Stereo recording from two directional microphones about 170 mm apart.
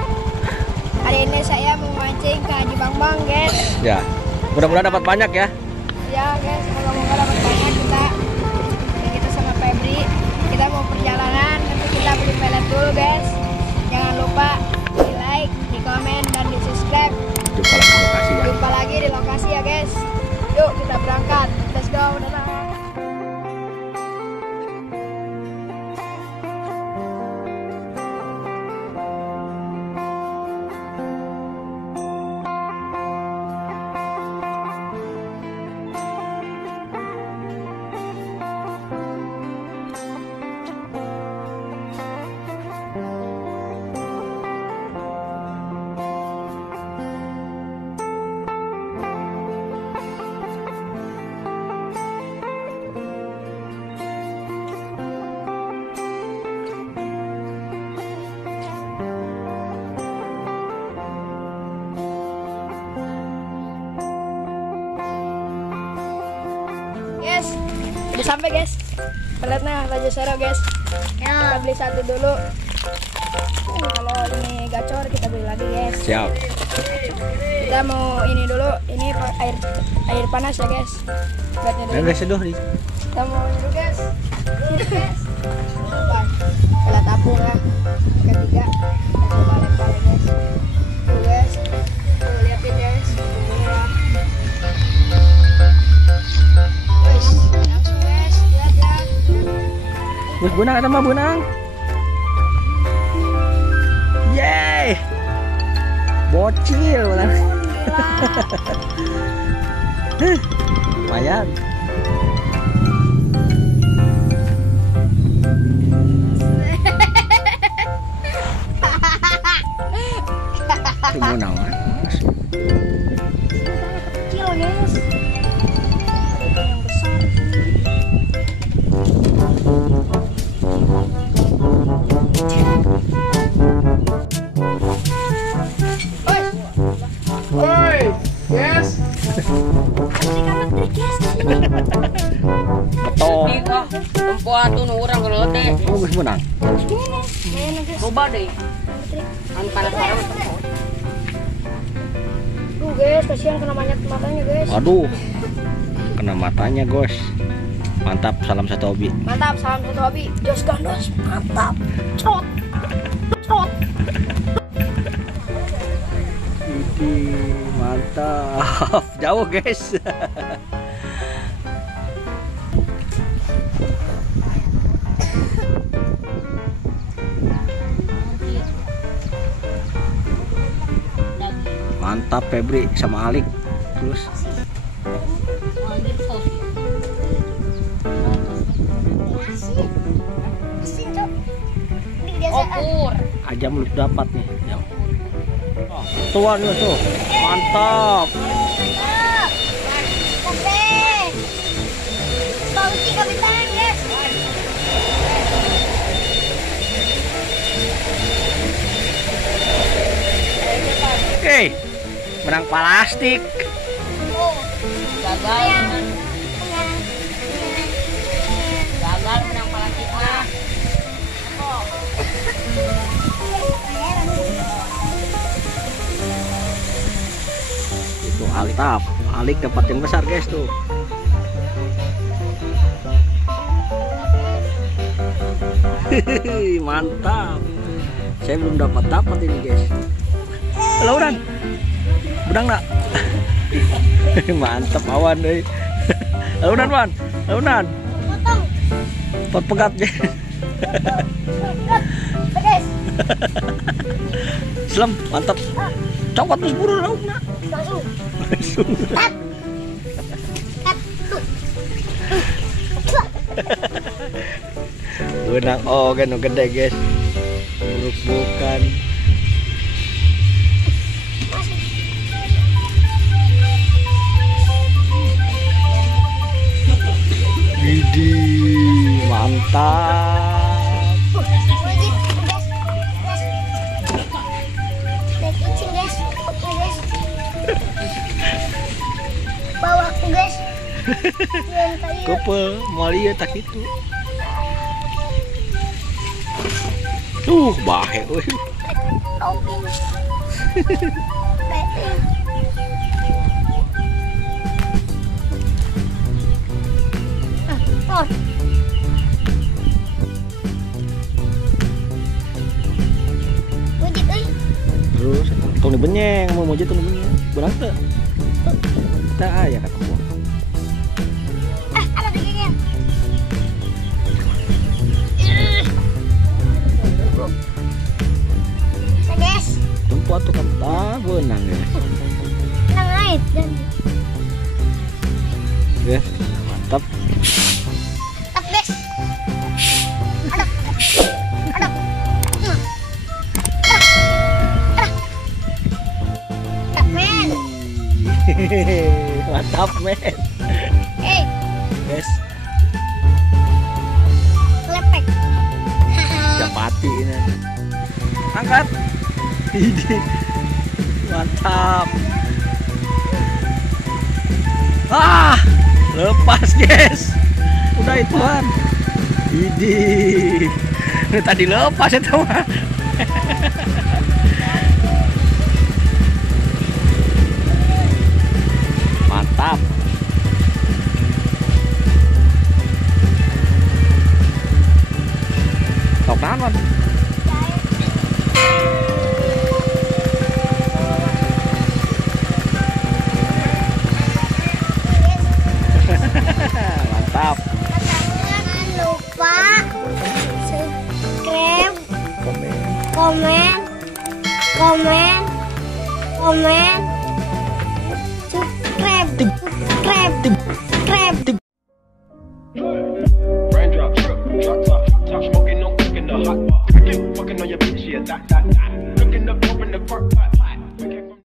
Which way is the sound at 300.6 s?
Centre (ahead or behind).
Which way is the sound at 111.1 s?
15° right (ahead or behind).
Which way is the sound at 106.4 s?
15° right (ahead or behind).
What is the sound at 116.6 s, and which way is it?
Music, 90° right.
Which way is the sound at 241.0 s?
5° left (ahead or behind).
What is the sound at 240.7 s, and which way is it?
Music, 25° left (ahead or behind).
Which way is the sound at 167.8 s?
Centre (ahead or behind).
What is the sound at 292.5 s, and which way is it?
Speech, 10° right (ahead or behind).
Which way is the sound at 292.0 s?
Centre (ahead or behind).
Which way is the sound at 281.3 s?
5° right (ahead or behind).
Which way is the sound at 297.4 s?
Centre (ahead or behind).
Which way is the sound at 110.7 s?
5° right (ahead or behind).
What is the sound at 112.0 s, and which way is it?
Music, 15° left (ahead or behind).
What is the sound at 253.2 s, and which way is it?
Music, centre (ahead or behind).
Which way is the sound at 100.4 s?
10° right (ahead or behind).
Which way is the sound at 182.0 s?
5° right (ahead or behind).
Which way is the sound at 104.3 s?
10° right (ahead or behind).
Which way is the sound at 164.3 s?
Centre (ahead or behind).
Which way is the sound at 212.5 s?
5° right (ahead or behind).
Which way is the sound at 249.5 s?
Centre (ahead or behind).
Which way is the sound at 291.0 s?
10° right (ahead or behind).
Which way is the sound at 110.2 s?
15° right (ahead or behind).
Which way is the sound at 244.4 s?
5° left (ahead or behind).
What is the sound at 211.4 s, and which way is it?
Music, centre (ahead or behind).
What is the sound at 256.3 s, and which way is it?
Speech, 5° right (ahead or behind).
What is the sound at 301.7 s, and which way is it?
Music, 15° left (ahead or behind).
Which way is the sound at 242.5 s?
Centre (ahead or behind).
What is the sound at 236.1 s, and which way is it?
Speech, 5° right (ahead or behind).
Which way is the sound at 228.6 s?
Centre (ahead or behind).